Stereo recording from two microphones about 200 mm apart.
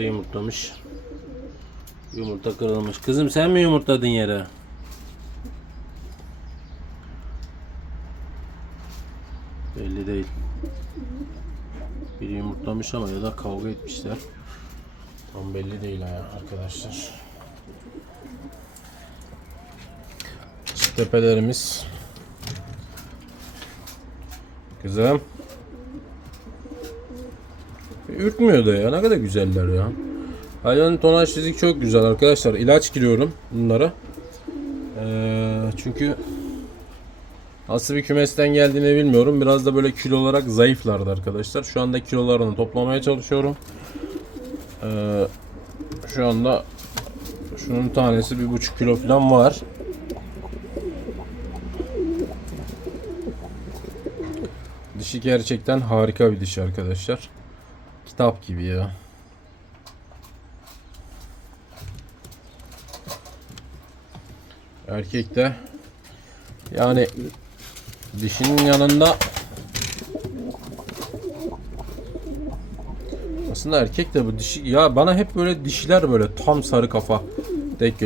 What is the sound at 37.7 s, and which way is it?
A man's voice, 10° right (ahead or behind).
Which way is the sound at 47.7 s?
10° right (ahead or behind).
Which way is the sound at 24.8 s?
10° right (ahead or behind).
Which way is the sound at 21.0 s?
20° right (ahead or behind).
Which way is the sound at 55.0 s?
5° right (ahead or behind).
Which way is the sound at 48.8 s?
25° right (ahead or behind).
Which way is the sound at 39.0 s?
15° right (ahead or behind).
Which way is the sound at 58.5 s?
10° right (ahead or behind).